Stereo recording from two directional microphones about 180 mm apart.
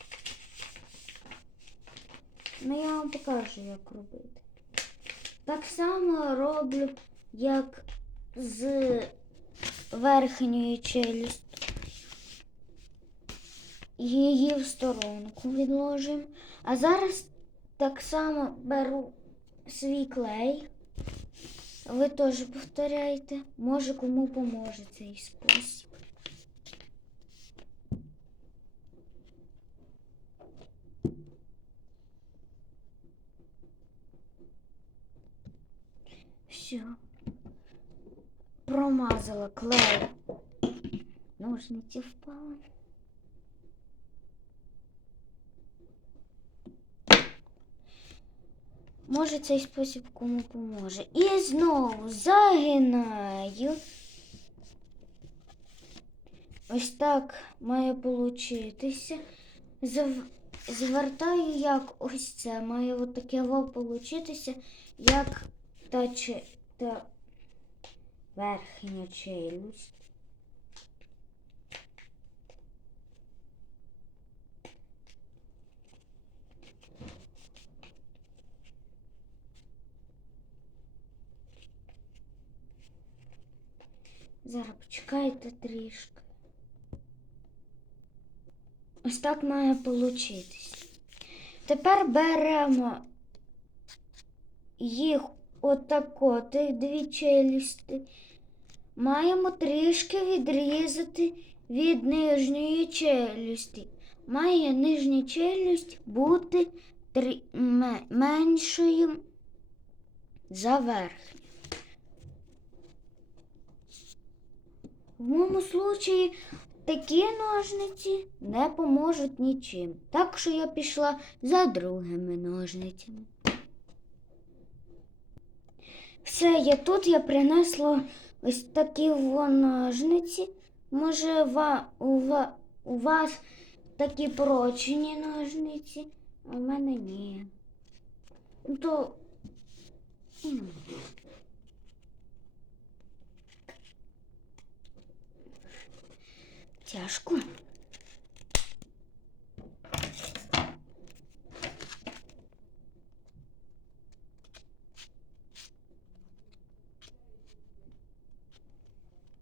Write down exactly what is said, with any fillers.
Ну, я вам покажу, як робити. Так само роблю, як з верхньої челюсті. Її в сторонку відложимо. А зараз так само беру свій клей. Ви теж повторяйте. Може, кому поможе цей спосіб. Все. Промазала клей. Ножниці впали. Може, цей спосіб кому поможе. І знову загинаю. Ось так має получитися. Звертаю, як ось це. Має ось таке во получитися, як та, чи, та верхня челюсть. Зараз почекайте трішки. Ось так має получитись. Тепер беремо їх отако, тих дві челюсті. Маємо трішки відрізати від нижньої челюсті. Має нижня челюсть бути три... меншою за верхню. В моєму случаї такі ножниці не поможуть нічим. Так що я пішла за другими ножницями. Все, я тут я принесла ось такі ножниці. Може, у вас такі прочені ножниці, а в мене ні. То... Тяжко.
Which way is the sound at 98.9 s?
5° right (ahead or behind).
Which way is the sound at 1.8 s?
45° left (ahead or behind).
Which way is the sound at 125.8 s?
10° right (ahead or behind).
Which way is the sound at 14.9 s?
25° left (ahead or behind).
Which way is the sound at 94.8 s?
5° right (ahead or behind).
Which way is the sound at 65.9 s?
10° left (ahead or behind).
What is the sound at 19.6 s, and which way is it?
A woman's voice, 5° left (ahead or behind).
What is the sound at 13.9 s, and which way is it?
A woman's voice, 5° right (ahead or behind).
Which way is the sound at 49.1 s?
Centre (ahead or behind).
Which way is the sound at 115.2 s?
10° right (ahead or behind).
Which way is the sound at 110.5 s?
Centre (ahead or behind).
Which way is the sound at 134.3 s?
25° left (ahead or behind).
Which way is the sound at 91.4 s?
5° right (ahead or behind).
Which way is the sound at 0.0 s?
45° left (ahead or behind).